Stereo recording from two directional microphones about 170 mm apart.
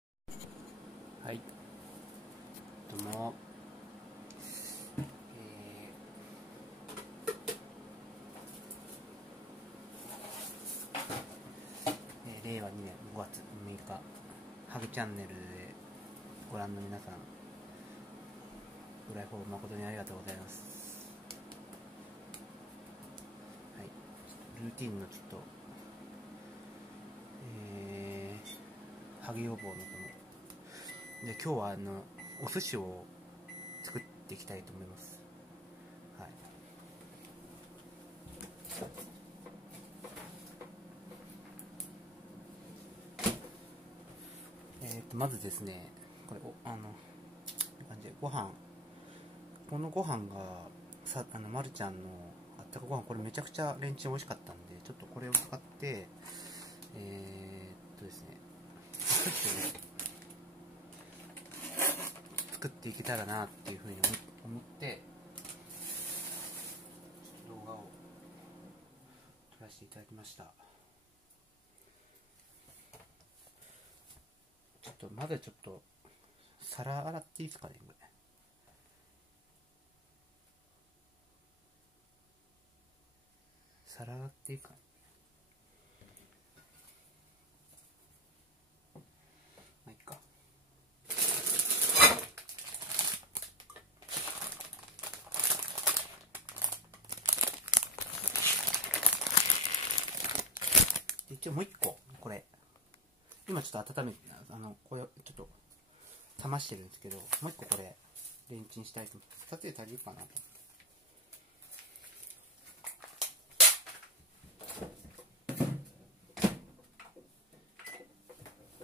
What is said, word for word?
はい、どうも、えーえー、れいわにねんごがつむいか、ハグチャンネルでご覧の皆さん、ご来訪誠にありがとうございます。はい、ルーティンのちょっと、えー、ハグ予防のためで、今日はあのお寿司を作っていきたいと思います。はい。えっとまずですね、これおあのこういう感じでご飯、このご飯がさあのまるちゃんのあったかご飯、これめちゃくちゃレンチン美味しかったんで、ちょっとこれを使ってえー、っとですね、お寿司を作っていけたらなっていうふうに思って動画を撮らせていただきました。ちょっとまずちょっと皿洗っていいですかね、これ。皿洗っていいか。まあいいか。一応もう一個、これ今ちょっと温めて、あのこれちょっと冷ましてるんですけど、もう一個これレンチンしたいと思います。ふたつで足りるかなと。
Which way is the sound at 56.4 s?
20° right (ahead or behind).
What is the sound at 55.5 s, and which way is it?
Speech, 20° right (ahead or behind).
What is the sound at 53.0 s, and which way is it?
Speech, 25° right (ahead or behind).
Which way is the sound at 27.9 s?
15° right (ahead or behind).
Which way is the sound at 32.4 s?
15° right (ahead or behind).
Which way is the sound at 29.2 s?
10° right (ahead or behind).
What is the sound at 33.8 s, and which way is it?
Microwave oven, 20° right (ahead or behind).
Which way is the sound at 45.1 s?
35° right (ahead or behind).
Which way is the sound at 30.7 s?
20° right (ahead or behind).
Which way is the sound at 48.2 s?
40° right (ahead or behind).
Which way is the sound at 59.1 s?
15° left (ahead or behind).